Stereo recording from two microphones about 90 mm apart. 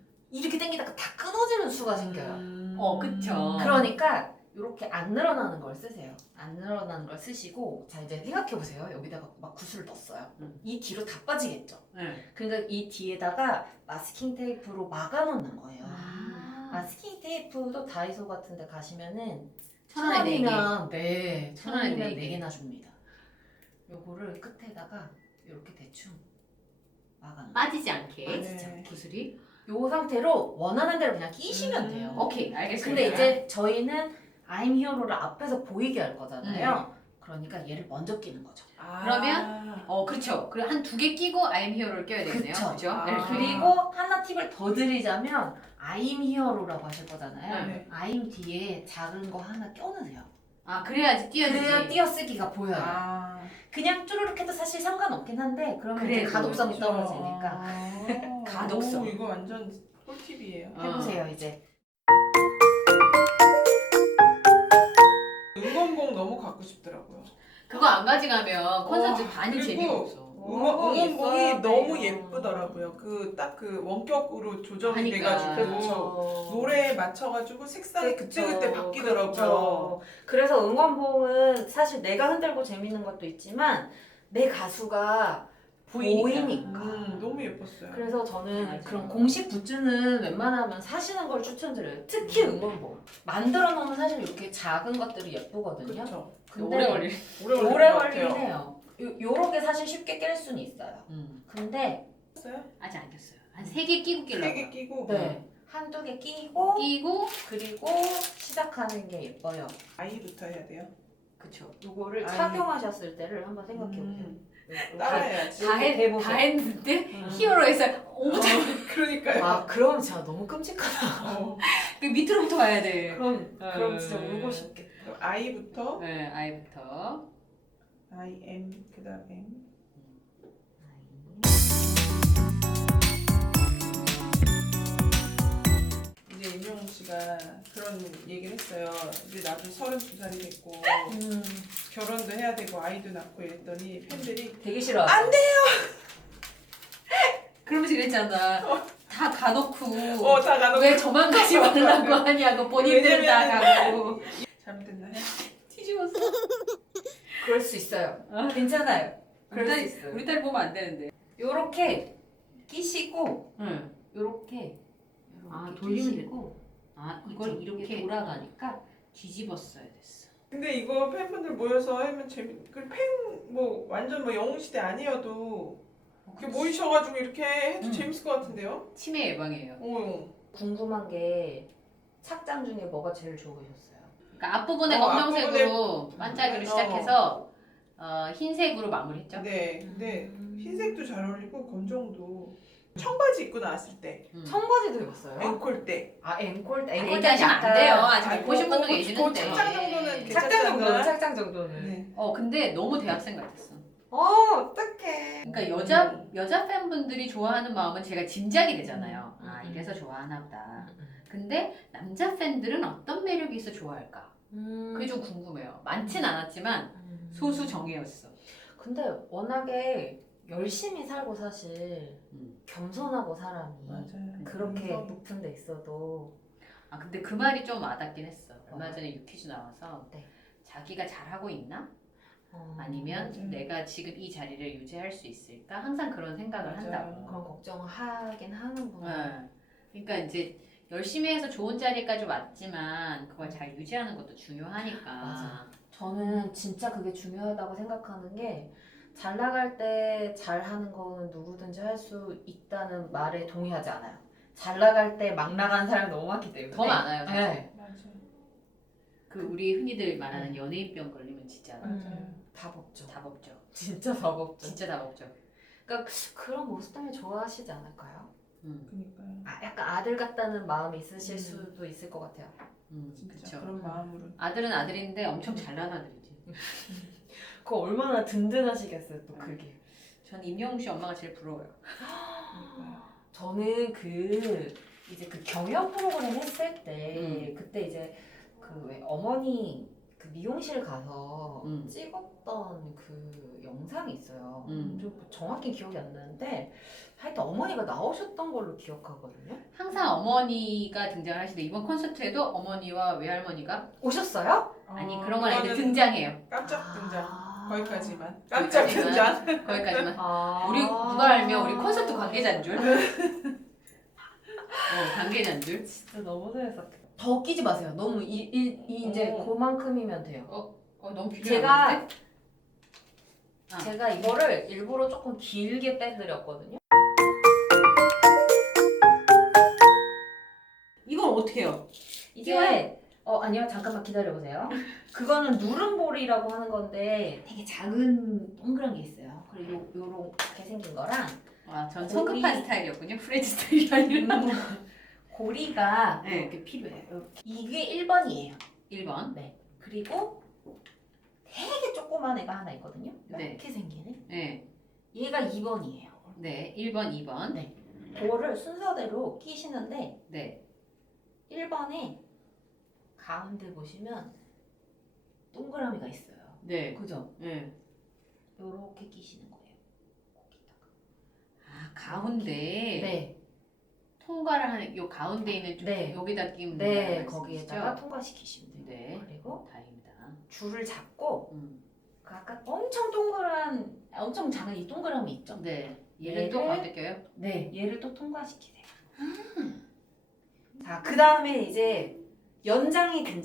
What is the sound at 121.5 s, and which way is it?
A woman's voice, 5° right (ahead or behind).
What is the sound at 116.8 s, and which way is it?
A woman's voice, 10° right (ahead or behind).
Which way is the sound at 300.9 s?
5° right (ahead or behind).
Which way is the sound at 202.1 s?
5° right (ahead or behind).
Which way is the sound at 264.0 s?
15° left (ahead or behind).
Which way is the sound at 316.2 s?
15° left (ahead or behind).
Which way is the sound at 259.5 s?
10° right (ahead or behind).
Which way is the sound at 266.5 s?
10° left (ahead or behind).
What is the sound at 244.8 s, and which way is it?
Speech, 15° right (ahead or behind).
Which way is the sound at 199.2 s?
5° left (ahead or behind).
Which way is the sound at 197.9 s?
Centre (ahead or behind).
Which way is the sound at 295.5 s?
10° left (ahead or behind).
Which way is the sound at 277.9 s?
15° left (ahead or behind).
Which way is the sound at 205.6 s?
5° right (ahead or behind).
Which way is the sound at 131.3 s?
Centre (ahead or behind).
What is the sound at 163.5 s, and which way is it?
Speech, 10° right (ahead or behind).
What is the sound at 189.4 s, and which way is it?
A woman's voice, 10° left (ahead or behind).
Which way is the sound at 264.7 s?
5° right (ahead or behind).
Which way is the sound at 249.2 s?
15° left (ahead or behind).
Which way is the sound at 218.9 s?
5° left (ahead or behind).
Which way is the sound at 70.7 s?
15° left (ahead or behind).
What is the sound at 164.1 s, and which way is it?
Speech, 5° left (ahead or behind).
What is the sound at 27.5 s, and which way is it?
Speech, 10° right (ahead or behind).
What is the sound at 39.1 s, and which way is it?
Speech, 5° right (ahead or behind).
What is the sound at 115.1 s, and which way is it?
A child's voice, 5° left (ahead or behind).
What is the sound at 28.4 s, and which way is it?
A woman's voice, 5° left (ahead or behind).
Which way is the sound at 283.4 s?
10° right (ahead or behind).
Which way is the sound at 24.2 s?
Centre (ahead or behind).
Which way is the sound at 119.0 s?
5° left (ahead or behind).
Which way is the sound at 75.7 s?
15° left (ahead or behind).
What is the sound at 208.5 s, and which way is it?
Speech, 10° right (ahead or behind).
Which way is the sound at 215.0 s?
10° right (ahead or behind).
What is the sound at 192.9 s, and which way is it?
A woman's voice, 5° left (ahead or behind).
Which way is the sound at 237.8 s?
15° left (ahead or behind).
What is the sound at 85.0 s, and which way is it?
Speech, 15° left (ahead or behind).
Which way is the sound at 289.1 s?
5° left (ahead or behind).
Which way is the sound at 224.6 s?
5° right (ahead or behind).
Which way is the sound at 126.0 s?
10° right (ahead or behind).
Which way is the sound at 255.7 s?
15° left (ahead or behind).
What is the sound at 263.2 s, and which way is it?
Speech, 10° right (ahead or behind).